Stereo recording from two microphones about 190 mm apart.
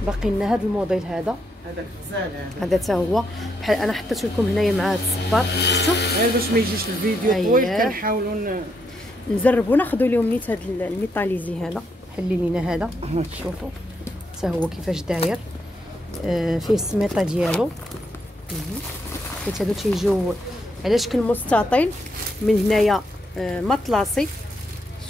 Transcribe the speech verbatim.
باقي لنا هذا الموديل هذا هذاك غزال هذا هذا حتى هو بحال انا حطيت لكم هنايا مع هذا الصبار شفتوا غير باش ما يجيش الفيديو طويل كنحاولوا نجربوا ناخذوا لهم نيت هذا الميطاليزي هذا حلي لينا هذا شوفوا حتى هو كيفاش داير آه فيه السميطه ديالو حيت هادو تيجيو على شكل مستطيل من هنايا آه مطلاسي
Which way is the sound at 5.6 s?
65° left (ahead or behind).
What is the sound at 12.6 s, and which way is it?
Speech, 5° right (ahead or behind).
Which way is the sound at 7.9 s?
50° right (ahead or behind).